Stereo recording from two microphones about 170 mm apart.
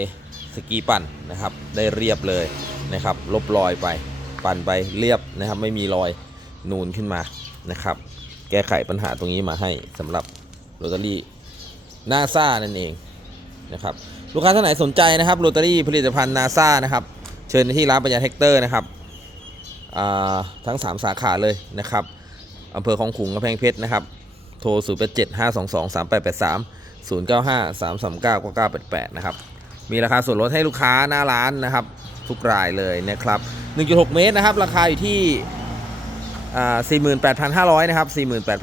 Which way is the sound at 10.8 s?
30° right (ahead or behind).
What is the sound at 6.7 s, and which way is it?
Speech, 20° right (ahead or behind).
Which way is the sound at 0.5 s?
10° right (ahead or behind).